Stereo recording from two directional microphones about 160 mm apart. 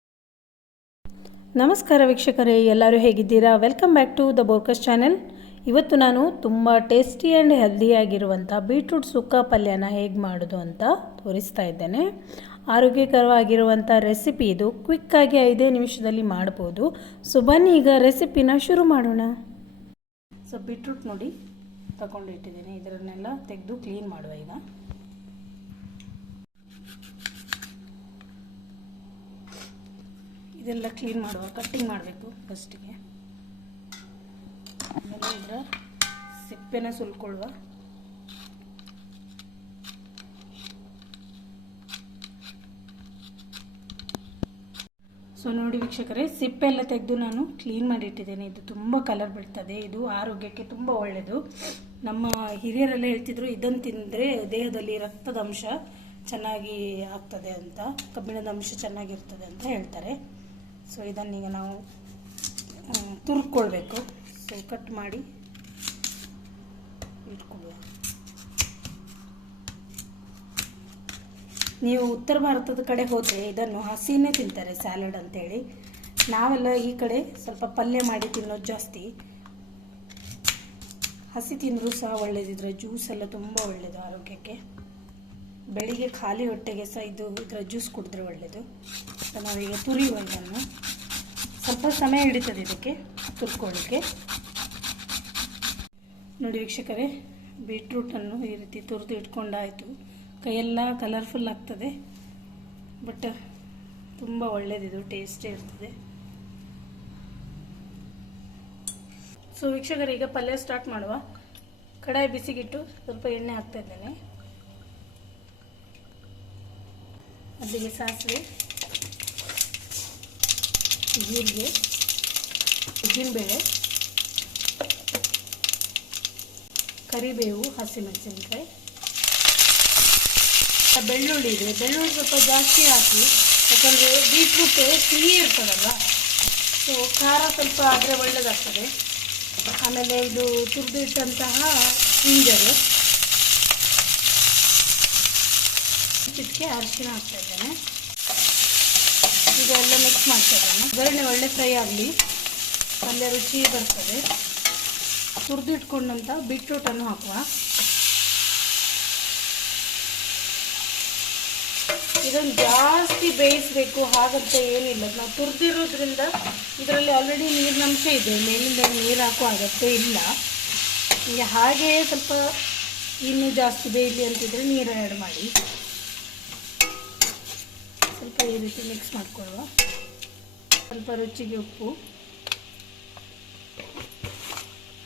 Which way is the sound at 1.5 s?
45° left (ahead or behind).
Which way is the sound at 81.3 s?
70° right (ahead or behind).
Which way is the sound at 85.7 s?
55° right (ahead or behind).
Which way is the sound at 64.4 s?
55° right (ahead or behind).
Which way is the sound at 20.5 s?
50° right (ahead or behind).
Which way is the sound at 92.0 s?
65° right (ahead or behind).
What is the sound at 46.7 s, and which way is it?
A woman's voice, 90° right.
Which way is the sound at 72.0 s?
60° right (ahead or behind).